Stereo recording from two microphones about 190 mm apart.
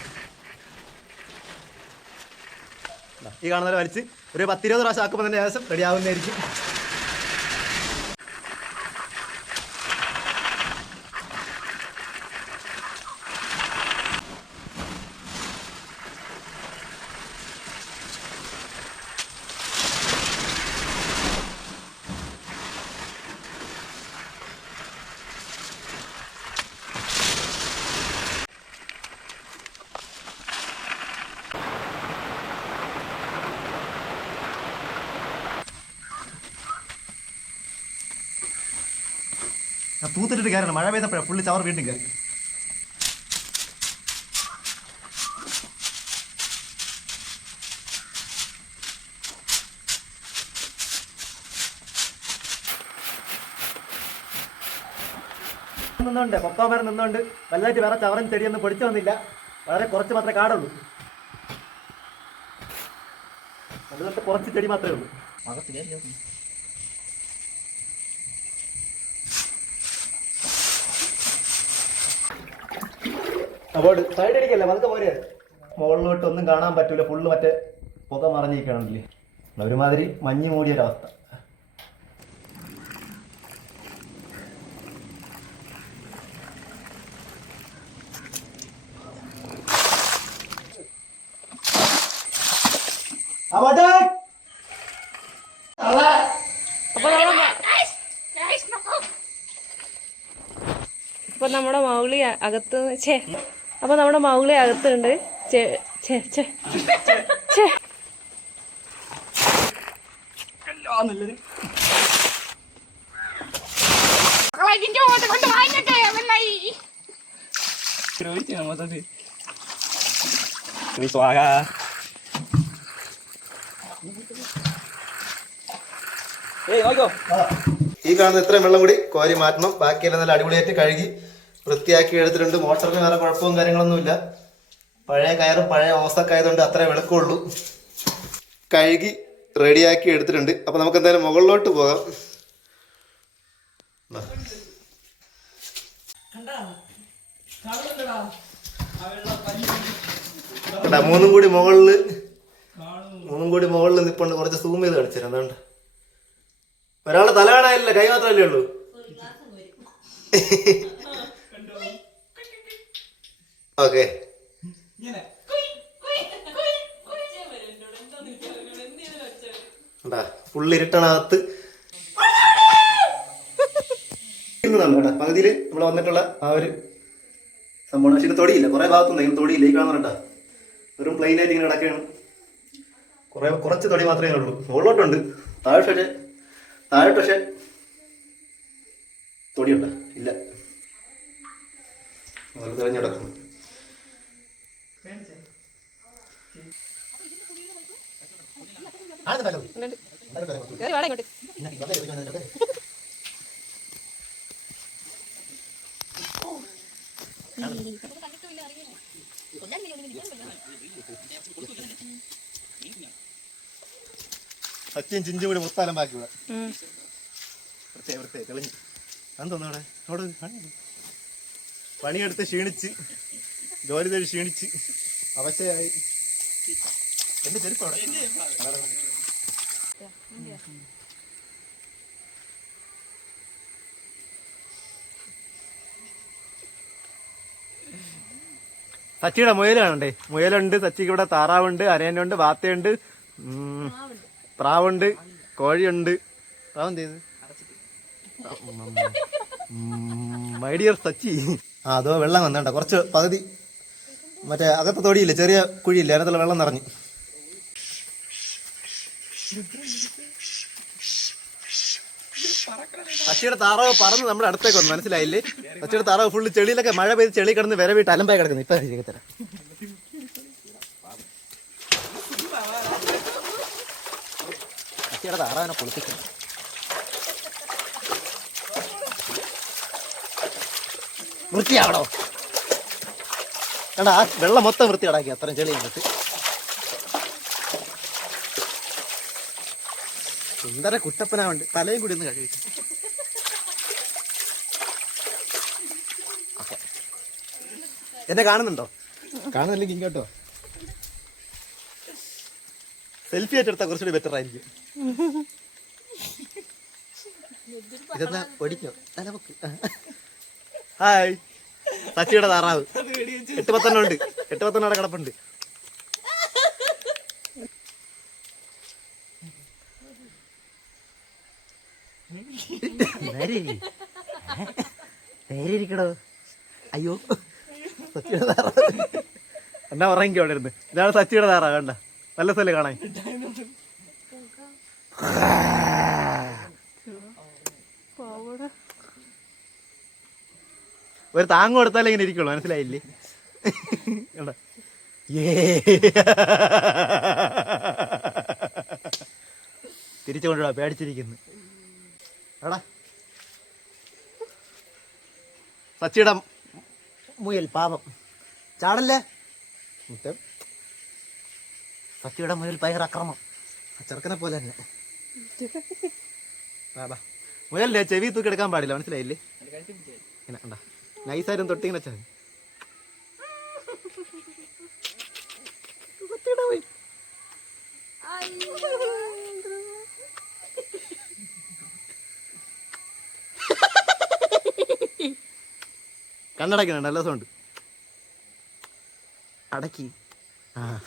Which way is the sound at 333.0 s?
25° right (ahead or behind).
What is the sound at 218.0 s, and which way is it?
Speech, 15° right (ahead or behind).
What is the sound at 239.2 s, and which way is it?
Speech, 10° right (ahead or behind).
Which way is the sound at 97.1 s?
30° right (ahead or behind).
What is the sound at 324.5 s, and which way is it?
Speech, 10° right (ahead or behind).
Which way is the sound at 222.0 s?
15° left (ahead or behind).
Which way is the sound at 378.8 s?
20° right (ahead or behind).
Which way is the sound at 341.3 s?
5° right (ahead or behind).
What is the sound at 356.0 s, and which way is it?
Speech, 5° left (ahead or behind).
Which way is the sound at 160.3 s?
10° right (ahead or behind).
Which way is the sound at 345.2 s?
5° right (ahead or behind).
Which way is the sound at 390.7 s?
Centre (ahead or behind).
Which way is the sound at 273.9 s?
10° left (ahead or behind).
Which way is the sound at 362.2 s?
10° left (ahead or behind).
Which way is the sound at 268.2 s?
30° right (ahead or behind).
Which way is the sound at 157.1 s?
10° right (ahead or behind).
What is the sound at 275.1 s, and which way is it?
Speech, centre (ahead or behind).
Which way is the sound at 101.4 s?
Centre (ahead or behind).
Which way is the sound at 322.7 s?
10° right (ahead or behind).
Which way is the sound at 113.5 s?
Centre (ahead or behind).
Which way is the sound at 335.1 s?
15° right (ahead or behind).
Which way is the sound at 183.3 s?
15° right (ahead or behind).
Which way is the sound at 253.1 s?
15° right (ahead or behind).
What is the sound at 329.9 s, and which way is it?
Speech, 10° right (ahead or behind).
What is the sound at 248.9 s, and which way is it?
Snake, 25° left (ahead or behind).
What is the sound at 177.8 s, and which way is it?
A man's voice, 15° right (ahead or behind).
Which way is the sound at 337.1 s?
10° left (ahead or behind).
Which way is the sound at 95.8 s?
10° right (ahead or behind).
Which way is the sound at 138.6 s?
Centre (ahead or behind).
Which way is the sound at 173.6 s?
Centre (ahead or behind).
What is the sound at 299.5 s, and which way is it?
Speech, 50° right (ahead or behind).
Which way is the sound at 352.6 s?
20° right (ahead or behind).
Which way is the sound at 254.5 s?
20° right (ahead or behind).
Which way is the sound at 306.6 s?
40° left (ahead or behind).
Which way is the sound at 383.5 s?
Centre (ahead or behind).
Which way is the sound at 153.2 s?
10° right (ahead or behind).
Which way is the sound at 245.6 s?
5° right (ahead or behind).